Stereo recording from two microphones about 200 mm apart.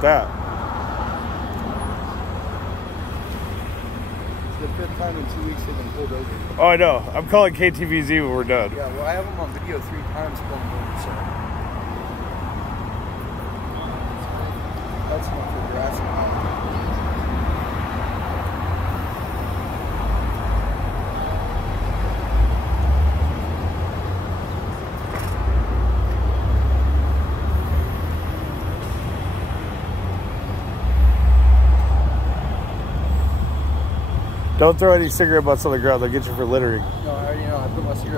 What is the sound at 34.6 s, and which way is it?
Speech, 15° right (ahead or behind).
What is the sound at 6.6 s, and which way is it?
Speech, 10° right (ahead or behind).